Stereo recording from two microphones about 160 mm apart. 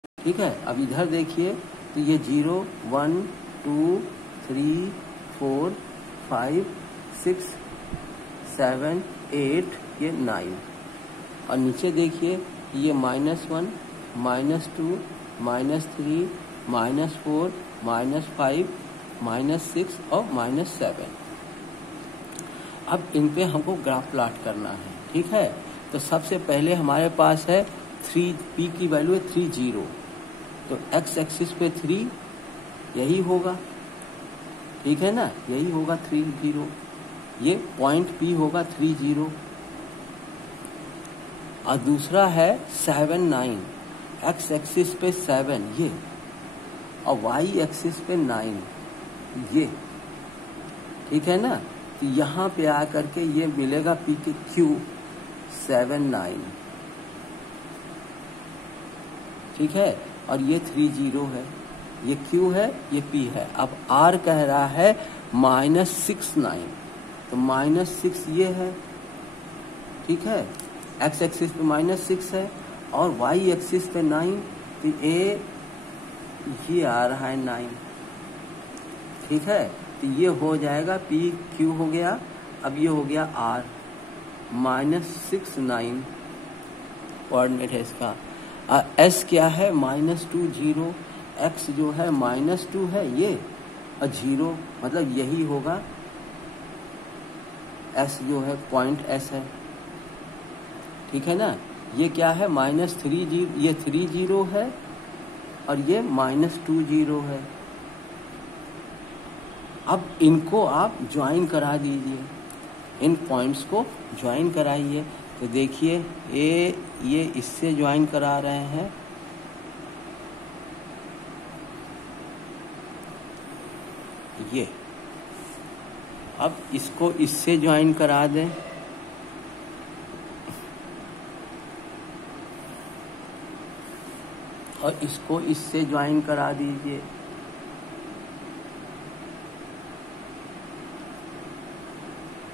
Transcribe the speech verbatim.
ठीक है। अब इधर देखिए तो ये zero one two three four five six seven eight ये नाइन, और नीचे देखिए ये minus one minus two minus three minus four minus five minus six और माइनस सेवन। अब इन पे हमको ग्राफ प्लॉट करना है, ठीक है। तो सबसे पहले हमारे पास है थ्री, पी की वैल्यू है थ्री जीरो, तो एक्स एक्सिस पे थ्री यही होगा, ठीक है ना, यही होगा थ्री जीरो, ये पॉइंट पी होगा थ्री जीरो। और दूसरा है सेवन नाइन, एक्स एक्सिस पे सेवन ये, और वाई एक्सिस पे नाइन ये, ठीक है ना। तो यहाँ पे आकर के ये मिलेगा पी के क्यू सेवन नाइन, ठीक है, और ये थ्री जीरो है, ये क्यू है ये पी है। अब आर कह रहा है माइनस सिक्स नाइन, तो माइनस सिक्स ये है, ठीक है, एक्स एक्सिस पे माइनस सिक्स है और वाई एक्सिस पे नाइन, तो ए ये आ रहा है नाइन, ठीक है। तो ये हो जाएगा पी क्यू हो गया। अब ये हो गया are minus six nine coordinate है इसका। एस क्या है माइनस टू जीरो, एक्स जो है माइनस टू है ये, और जीरो मतलब यही होगा एस जो है पॉइंट एस है, ठीक है ना। ये क्या है माइनस थ्री जीरो, ये थ्री जीरो है और ये माइनस टू जीरो है। अब इनको आप ज्वाइन करा दीजिए, इन पॉइंट्स को ज्वाइन कराइए। तो देखिए ए ये इससे ज्वाइन करा रहे हैं, ये अब इसको इससे ज्वाइन करा दें, और इसको इससे ज्वाइन करा दीजिए,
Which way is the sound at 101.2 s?
30° left (ahead or behind).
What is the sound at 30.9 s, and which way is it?
Speech, 35° left (ahead or behind).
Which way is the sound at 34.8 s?
25° left (ahead or behind).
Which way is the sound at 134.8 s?
30° left (ahead or behind).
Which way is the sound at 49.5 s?
20° left (ahead or behind).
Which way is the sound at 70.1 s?
25° left (ahead or behind).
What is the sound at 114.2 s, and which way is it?
Speech, 40° left (ahead or behind).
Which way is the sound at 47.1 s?
25° left (ahead or behind).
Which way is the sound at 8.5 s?
15° left (ahead or behind).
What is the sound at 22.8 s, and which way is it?
Speech, 35° left (ahead or behind).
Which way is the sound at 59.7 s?
30° left (ahead or behind).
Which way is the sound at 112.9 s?
30° left (ahead or behind).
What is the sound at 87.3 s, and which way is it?
Speech, 40° left (ahead or behind).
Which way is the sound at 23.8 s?
35° left (ahead or behind).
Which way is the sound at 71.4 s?
20° left (ahead or behind).